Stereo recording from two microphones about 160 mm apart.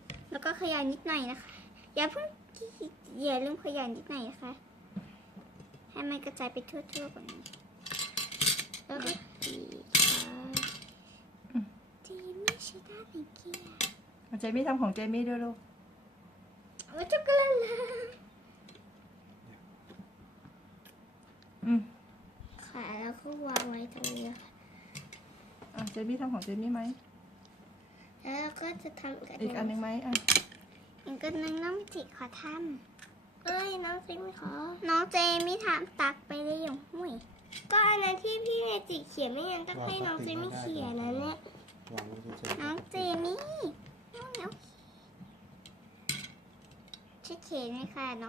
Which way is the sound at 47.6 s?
5° right (ahead or behind).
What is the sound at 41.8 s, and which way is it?
Speech, 15° right (ahead or behind).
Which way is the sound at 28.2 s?
45° left (ahead or behind).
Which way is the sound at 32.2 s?
5° right (ahead or behind).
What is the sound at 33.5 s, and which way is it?
Speech, 25° left (ahead or behind).